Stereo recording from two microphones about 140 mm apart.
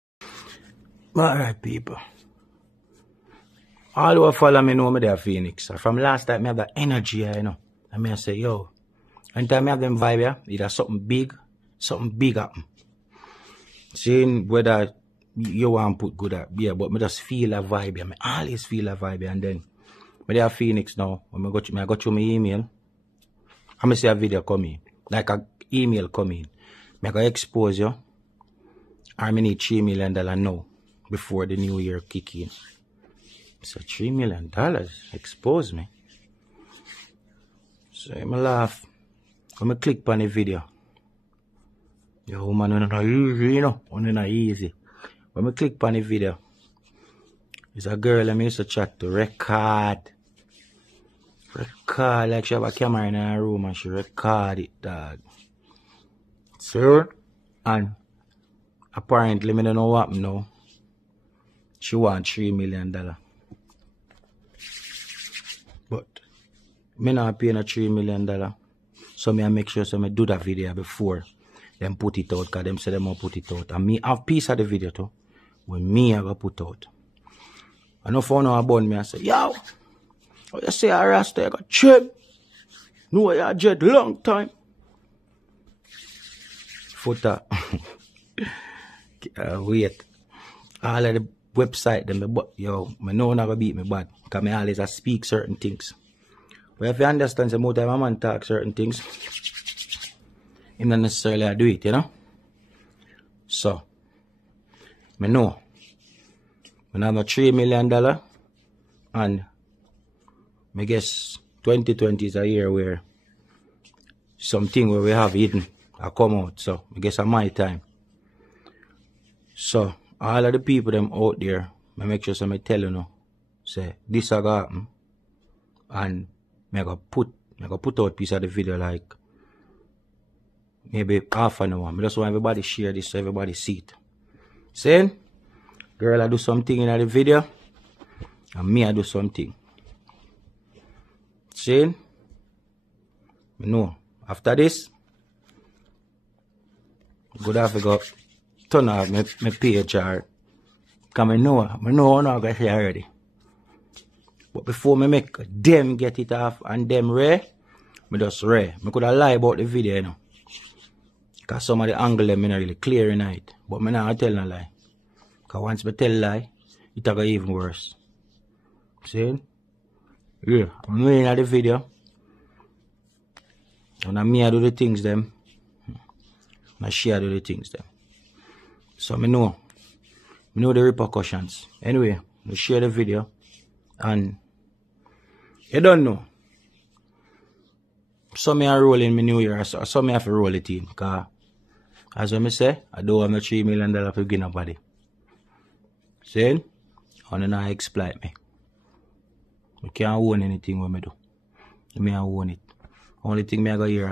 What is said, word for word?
Alright, people. All who follow me know me there, Phoenix. From last time, I have that energy here, you know. And I say, yo, anytime I have them vibe here, either something big, something big happen. Saying whether you want to put good at, yeah, but I just feel a vibe here. I always feel a vibe here. And then, I there Phoenix now. When I go to, I go through my email, I'm going to see a video coming. Like an email coming. I'm going to expose you. I need three million dollars now. Before the new year kick in. So three million dollars expose me. So I'm laugh. I'm click on the video. Yo woman, it's not easy, you know. It's not easy. When I click on the video, it's a girl I used to chat to record. Record like she have a camera in her room and she record it, dog. So and apparently I don't know what happened now. She want three million dollars. But me not paying a three million dollars. So me I make sure so me do that video before them put it out, because them say them will put it out. And me have piece of the video too. When me I go put out. I know for now about me, I say, yo, oh, you say I rasta, I got check. No, I jet long time. Footer. uh, wait. All of the website them, but yo, I know not gonna beat me bad. Because I always I speak certain things. But if you understand some more time a man talk certain things, he not necessarily do it, you know? So I know. I have a three million dollars and I guess twenty twenty is a year where something where we have hidden I come out. So I guess it's my time. So all of the people them out there, I make sure I tell you now, say this is going to happen, and I go put I go put out piece of the video like maybe half an hour. I just want everybody share this so everybody see it. Saying, girl I do something in the video, and me I do something. Saying, I know after this, good have to go turn off my, my page or because I know, I know I'm not going to already. But before I make them get it off and them rare, I just rare. I could have lied about the video, you know. Because some of the angle them not really clear in it. But I not tell no lie. Because once I tell lie, it will go even worse. See? Yeah, I'm doing the video. And me I do the things them. And she I do the things them. So I know. I know the repercussions. Anyway, we share the video. And you don't know. So me I roll in my new year. So, so me have to roll it in. Because as I say, I don't have no three million dollars to give nobody. See? And then I exploit me. I can't own anything when I do. I can't own it. Only thing I got here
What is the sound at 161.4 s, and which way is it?
Speech, centre (ahead or behind).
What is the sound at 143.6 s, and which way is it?
A man's voice, centre (ahead or behind).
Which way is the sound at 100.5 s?
Centre (ahead or behind).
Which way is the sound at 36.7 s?
25° right (ahead or behind).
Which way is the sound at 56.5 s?
5° right (ahead or behind).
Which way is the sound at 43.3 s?
10° left (ahead or behind).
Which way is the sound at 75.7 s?
15° left (ahead or behind).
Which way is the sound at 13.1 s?
Centre (ahead or behind).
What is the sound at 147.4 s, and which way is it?
Speech, centre (ahead or behind).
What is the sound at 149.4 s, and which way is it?
Speech, 5° left (ahead or behind).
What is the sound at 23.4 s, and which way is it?
Speech, centre (ahead or behind).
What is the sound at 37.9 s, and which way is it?
Speech, centre (ahead or behind).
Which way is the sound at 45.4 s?
Centre (ahead or behind).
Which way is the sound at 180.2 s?
Centre (ahead or behind).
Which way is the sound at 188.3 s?
5° left (ahead or behind).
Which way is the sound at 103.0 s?
Centre (ahead or behind).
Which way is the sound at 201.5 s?
10° left (ahead or behind).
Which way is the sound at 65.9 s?
Centre (ahead or behind).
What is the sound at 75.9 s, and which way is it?
Speech, centre (ahead or behind).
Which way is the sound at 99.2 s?
20° right (ahead or behind).